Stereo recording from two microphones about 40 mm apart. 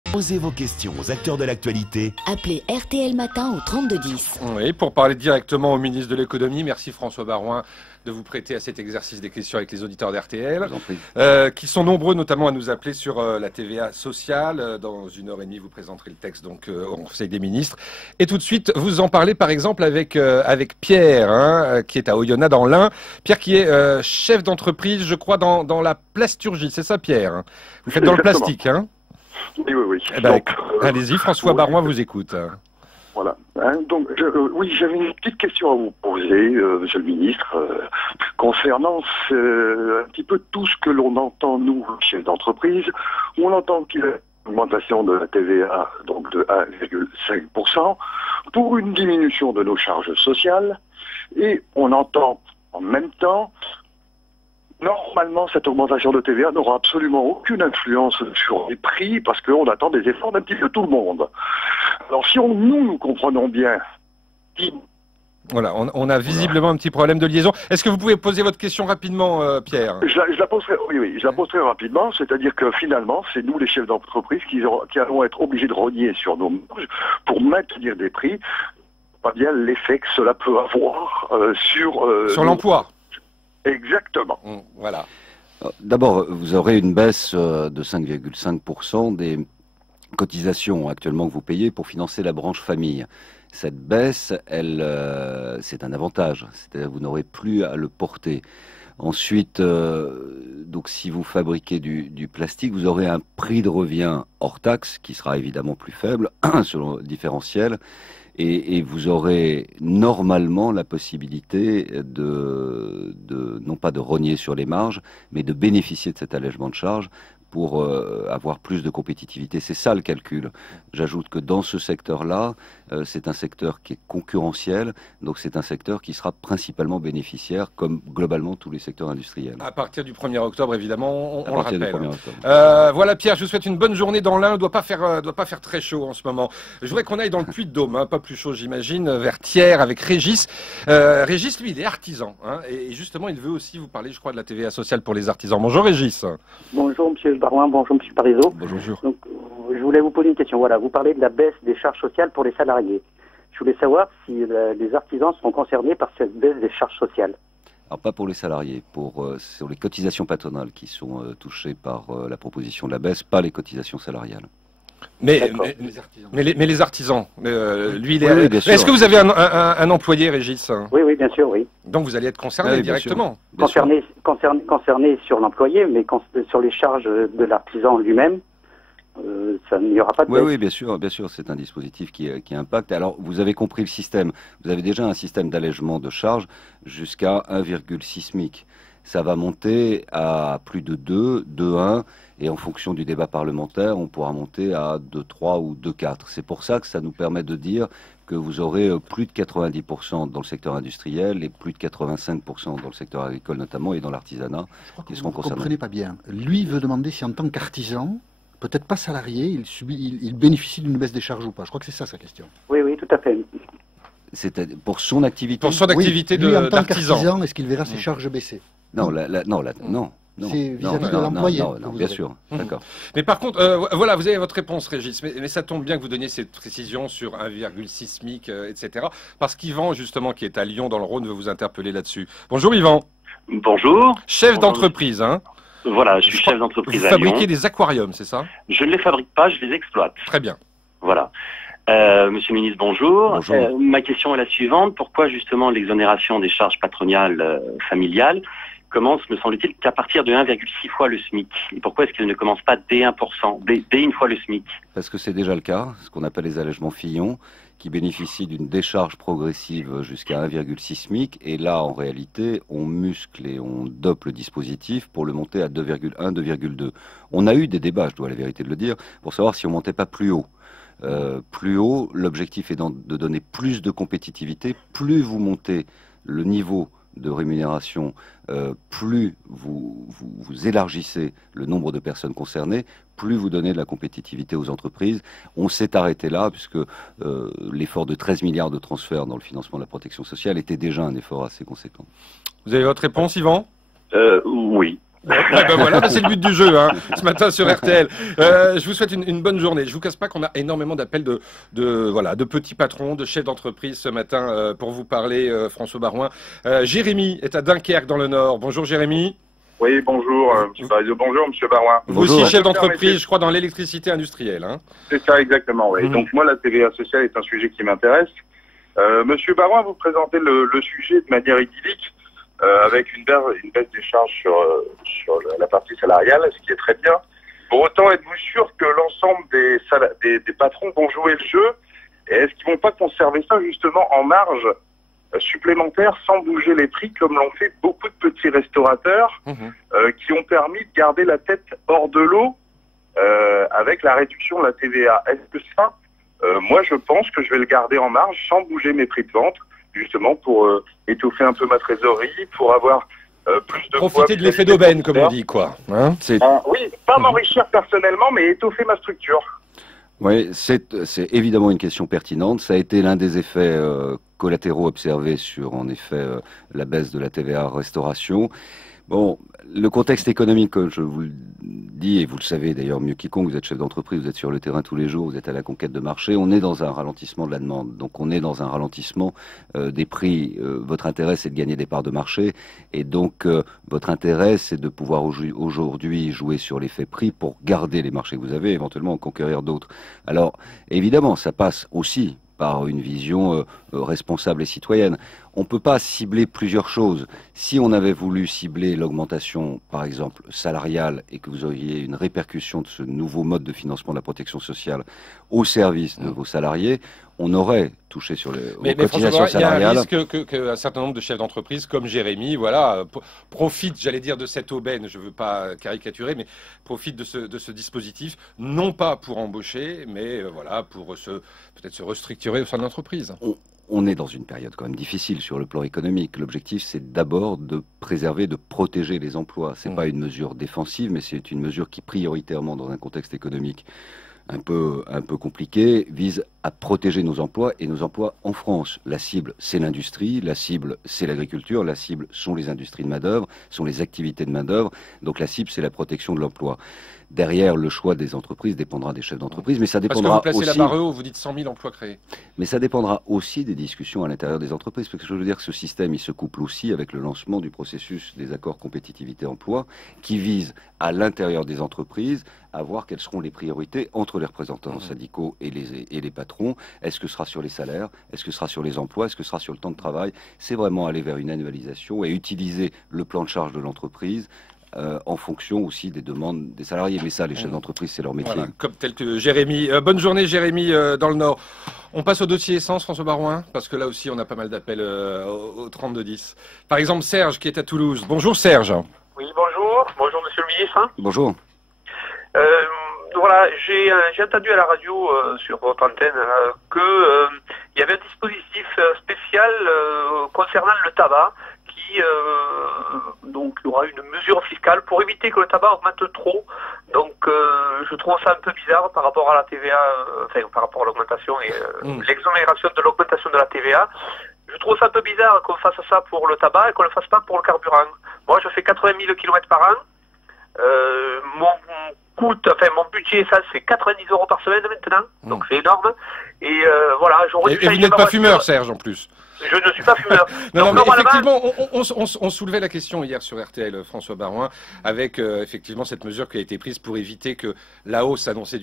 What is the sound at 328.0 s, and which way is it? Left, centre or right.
Speech, right.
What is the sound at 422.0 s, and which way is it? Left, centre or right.
Speech, right.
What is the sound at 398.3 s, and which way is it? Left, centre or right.
Speech, right.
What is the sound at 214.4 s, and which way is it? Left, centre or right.
Speech, right.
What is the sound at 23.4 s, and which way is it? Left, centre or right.
A man's voice, right.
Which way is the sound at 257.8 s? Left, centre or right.
Right.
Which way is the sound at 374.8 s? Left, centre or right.
Right.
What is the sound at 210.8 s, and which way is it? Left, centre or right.
Speech, right.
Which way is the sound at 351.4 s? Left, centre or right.
Right.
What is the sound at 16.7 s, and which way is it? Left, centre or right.
Speech, right.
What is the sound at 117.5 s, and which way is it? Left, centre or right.
Speech, right.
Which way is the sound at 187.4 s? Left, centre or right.
Right.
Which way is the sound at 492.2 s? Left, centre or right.
Right.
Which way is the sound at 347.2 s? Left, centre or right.
Centre.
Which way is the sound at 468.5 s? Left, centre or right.
Right.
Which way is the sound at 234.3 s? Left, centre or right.
Right.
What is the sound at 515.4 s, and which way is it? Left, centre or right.
Speech, right.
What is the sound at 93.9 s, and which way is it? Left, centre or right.
A man's voice, right.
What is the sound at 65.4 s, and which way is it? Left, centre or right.
Speech, right.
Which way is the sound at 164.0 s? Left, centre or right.
Right.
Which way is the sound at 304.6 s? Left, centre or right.
Right.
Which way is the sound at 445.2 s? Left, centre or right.
Right.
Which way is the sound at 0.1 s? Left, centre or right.
Right.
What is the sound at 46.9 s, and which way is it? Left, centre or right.
Speech, right.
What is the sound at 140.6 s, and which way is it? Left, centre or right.
Speech, right.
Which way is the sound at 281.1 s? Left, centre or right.
Right.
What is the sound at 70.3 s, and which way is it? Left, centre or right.
Speech, right.